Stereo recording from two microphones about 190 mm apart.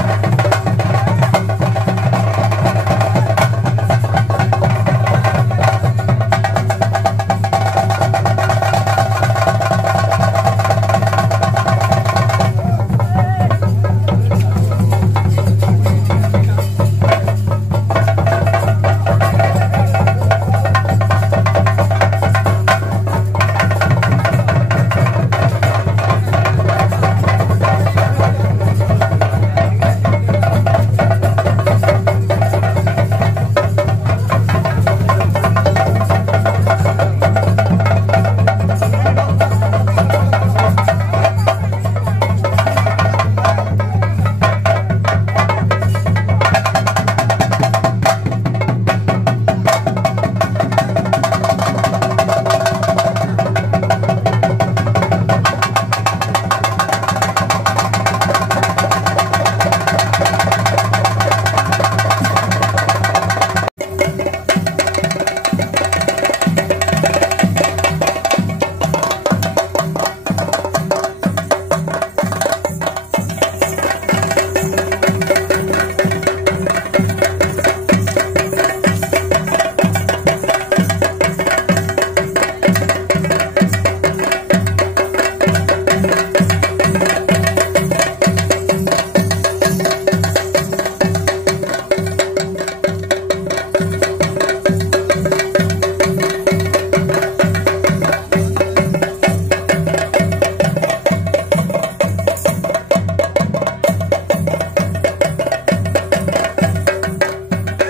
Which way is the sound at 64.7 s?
50° right (ahead or behind).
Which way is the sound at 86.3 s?
50° right (ahead or behind).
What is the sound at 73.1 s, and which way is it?
Music, 40° right (ahead or behind).